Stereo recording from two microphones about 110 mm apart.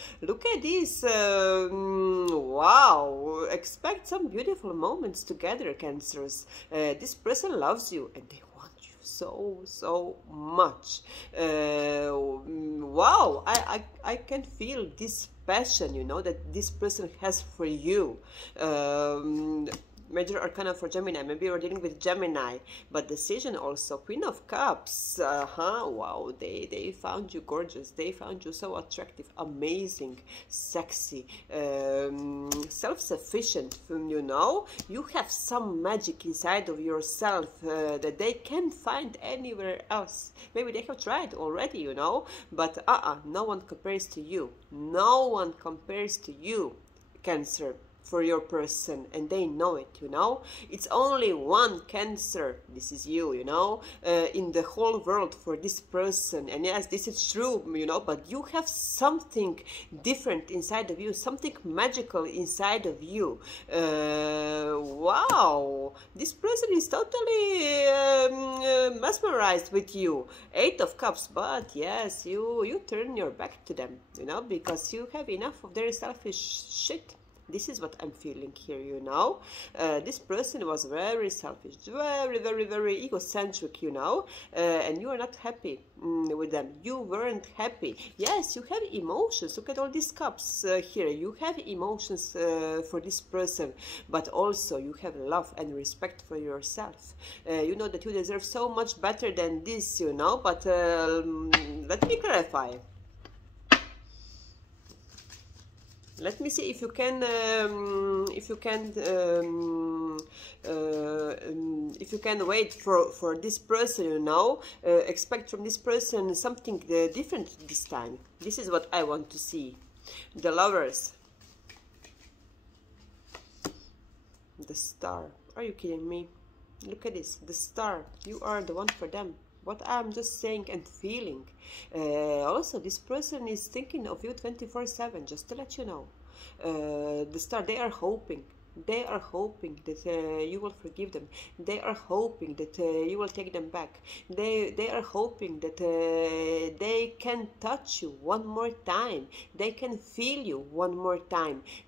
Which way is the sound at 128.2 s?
15° right (ahead or behind).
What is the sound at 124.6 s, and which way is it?
Speech, 20° right (ahead or behind).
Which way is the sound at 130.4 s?
15° right (ahead or behind).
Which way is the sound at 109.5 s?
15° right (ahead or behind).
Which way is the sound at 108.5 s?
15° right (ahead or behind).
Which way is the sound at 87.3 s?
15° right (ahead or behind).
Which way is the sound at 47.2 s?
15° right (ahead or behind).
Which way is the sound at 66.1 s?
15° right (ahead or behind).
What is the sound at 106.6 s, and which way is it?
Speech, 15° right (ahead or behind).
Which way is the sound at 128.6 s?
15° right (ahead or behind).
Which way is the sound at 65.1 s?
15° right (ahead or behind).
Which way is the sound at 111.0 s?
15° right (ahead or behind).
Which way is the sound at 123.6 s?
20° left (ahead or behind).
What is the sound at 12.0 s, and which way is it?
A woman's voice, 15° right (ahead or behind).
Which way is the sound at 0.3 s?
20° right (ahead or behind).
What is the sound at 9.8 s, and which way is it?
A woman's voice, 10° right (ahead or behind).